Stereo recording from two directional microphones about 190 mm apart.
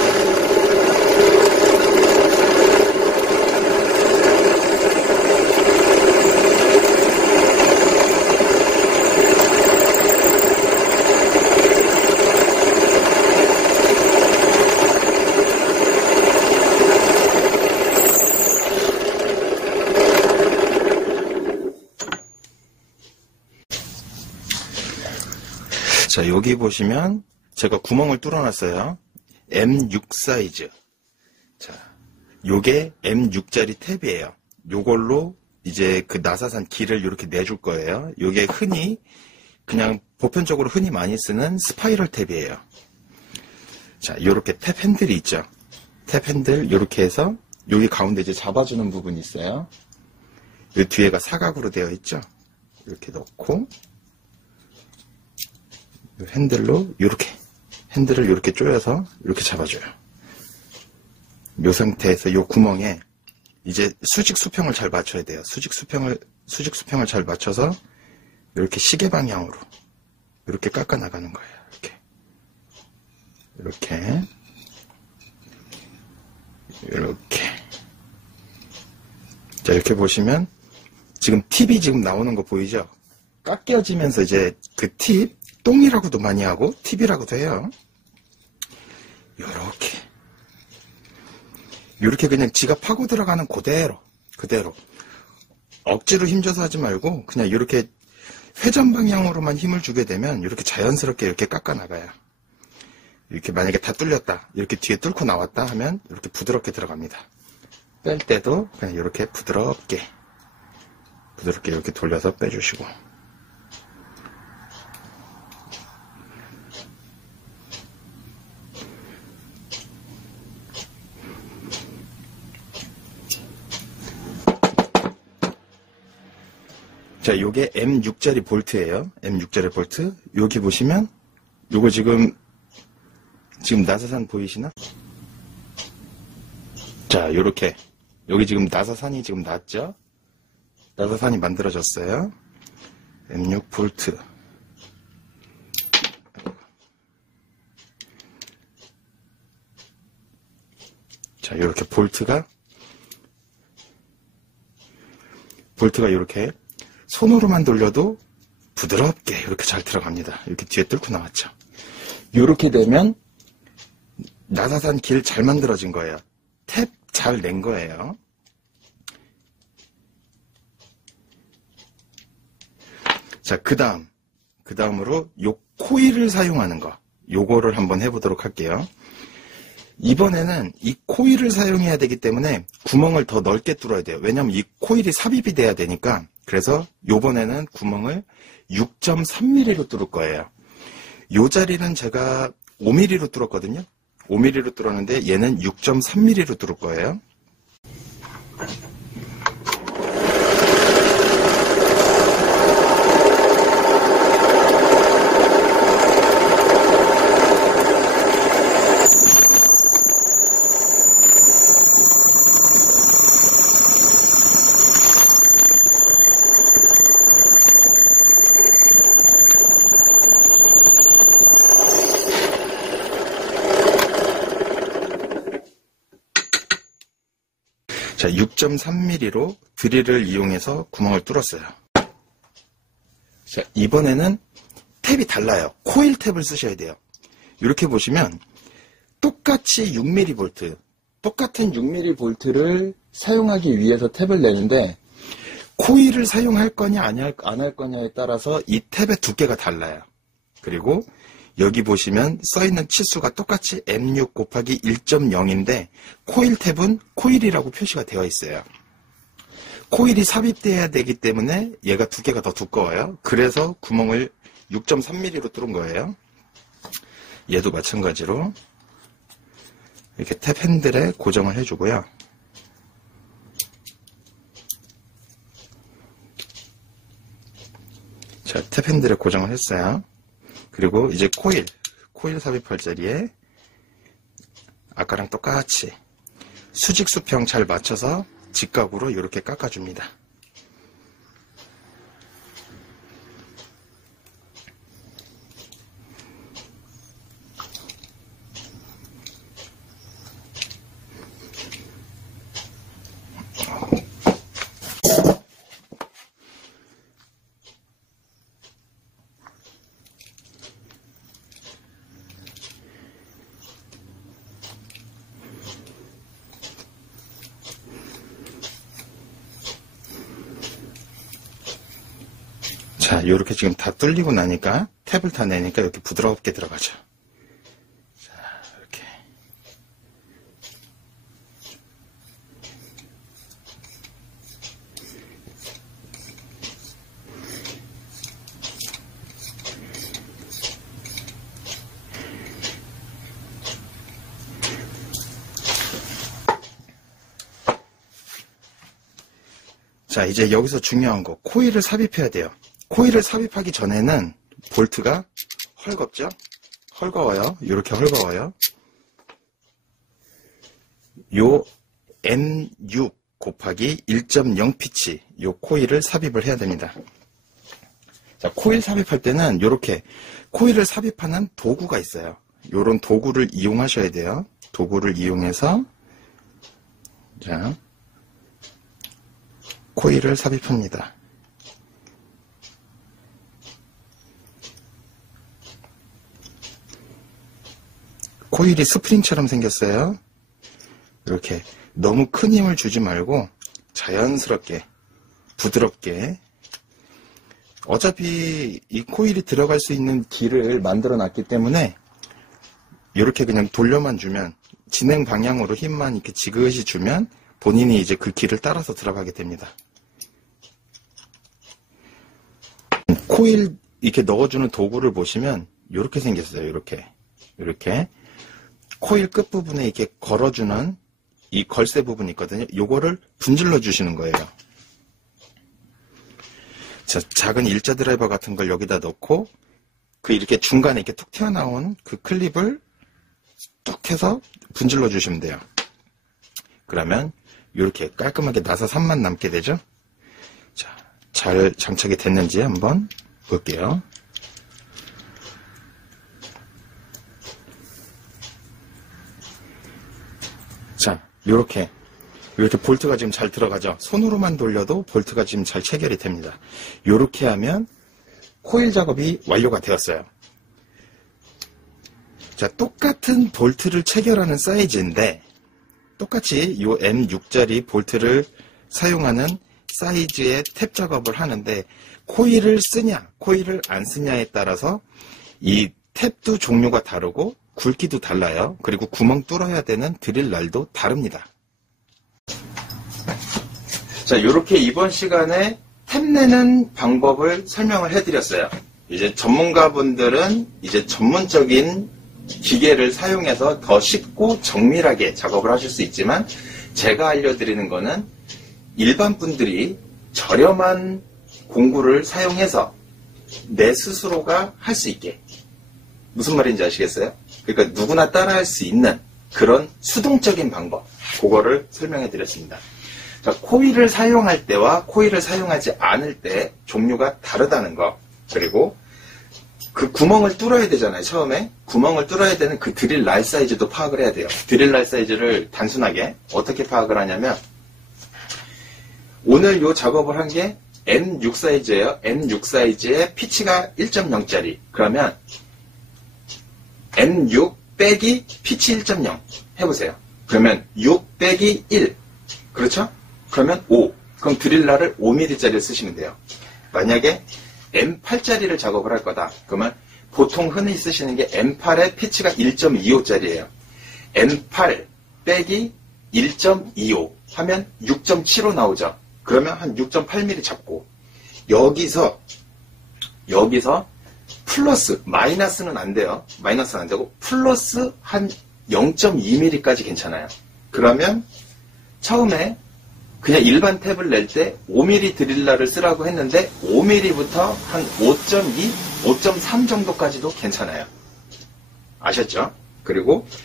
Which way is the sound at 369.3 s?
30° right (ahead or behind).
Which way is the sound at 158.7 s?
50° right (ahead or behind).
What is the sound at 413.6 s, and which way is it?
Speech, 30° right (ahead or behind).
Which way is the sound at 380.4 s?
40° right (ahead or behind).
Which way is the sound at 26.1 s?
50° right (ahead or behind).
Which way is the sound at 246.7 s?
40° right (ahead or behind).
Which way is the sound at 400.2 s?
20° right (ahead or behind).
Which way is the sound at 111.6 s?
45° right (ahead or behind).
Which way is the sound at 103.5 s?
45° right (ahead or behind).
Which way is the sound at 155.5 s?
40° right (ahead or behind).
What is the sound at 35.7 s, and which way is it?
Speech, 50° right (ahead or behind).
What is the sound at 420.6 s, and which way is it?
Speech, 30° right (ahead or behind).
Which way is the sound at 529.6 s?
5° right (ahead or behind).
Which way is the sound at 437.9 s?
30° right (ahead or behind).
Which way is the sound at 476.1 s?
35° right (ahead or behind).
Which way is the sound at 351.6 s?
50° right (ahead or behind).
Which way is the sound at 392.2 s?
40° right (ahead or behind).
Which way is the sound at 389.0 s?
40° right (ahead or behind).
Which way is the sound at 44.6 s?
40° right (ahead or behind).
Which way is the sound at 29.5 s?
50° right (ahead or behind).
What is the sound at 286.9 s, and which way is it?
Speech, 50° right (ahead or behind).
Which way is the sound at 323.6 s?
40° right (ahead or behind).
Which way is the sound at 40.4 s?
45° right (ahead or behind).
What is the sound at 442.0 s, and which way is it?
Speech, 45° right (ahead or behind).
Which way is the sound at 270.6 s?
50° right (ahead or behind).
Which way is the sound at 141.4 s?
50° right (ahead or behind).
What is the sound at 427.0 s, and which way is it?
Speech, 40° right (ahead or behind).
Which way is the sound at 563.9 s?
5° right (ahead or behind).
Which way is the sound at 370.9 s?
45° right (ahead or behind).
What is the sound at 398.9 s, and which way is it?
Speech, 40° right (ahead or behind).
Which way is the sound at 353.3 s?
40° right (ahead or behind).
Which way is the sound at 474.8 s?
45° right (ahead or behind).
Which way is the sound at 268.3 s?
45° right (ahead or behind).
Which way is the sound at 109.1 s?
45° right (ahead or behind).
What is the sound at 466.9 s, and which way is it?
Speech, 35° right (ahead or behind).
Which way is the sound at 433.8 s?
35° right (ahead or behind).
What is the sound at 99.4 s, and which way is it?
Speech, 50° right (ahead or behind).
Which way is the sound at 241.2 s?
35° right (ahead or behind).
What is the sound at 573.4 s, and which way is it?
A man's voice, 10° right (ahead or behind).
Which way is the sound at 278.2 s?
50° right (ahead or behind).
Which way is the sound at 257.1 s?
40° right (ahead or behind).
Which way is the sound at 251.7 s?
45° right (ahead or behind).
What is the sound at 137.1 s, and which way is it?
Speech, 35° right (ahead or behind).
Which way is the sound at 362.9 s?
45° right (ahead or behind).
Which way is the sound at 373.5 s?
40° right (ahead or behind).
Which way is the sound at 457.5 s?
35° right (ahead or behind).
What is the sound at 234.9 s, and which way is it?
Speech, 45° right (ahead or behind).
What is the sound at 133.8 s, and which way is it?
Speech, 40° right (ahead or behind).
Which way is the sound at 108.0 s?
35° right (ahead or behind).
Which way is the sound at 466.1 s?
35° right (ahead or behind).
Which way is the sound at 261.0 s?
45° right (ahead or behind).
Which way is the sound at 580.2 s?
5° right (ahead or behind).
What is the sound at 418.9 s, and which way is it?
Speech, 35° right (ahead or behind).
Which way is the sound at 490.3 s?
Centre (ahead or behind).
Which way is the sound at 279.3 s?
50° right (ahead or behind).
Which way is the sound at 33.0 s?
40° right (ahead or behind).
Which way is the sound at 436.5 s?
40° right (ahead or behind).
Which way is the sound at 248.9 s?
45° right (ahead or behind).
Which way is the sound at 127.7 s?
40° right (ahead or behind).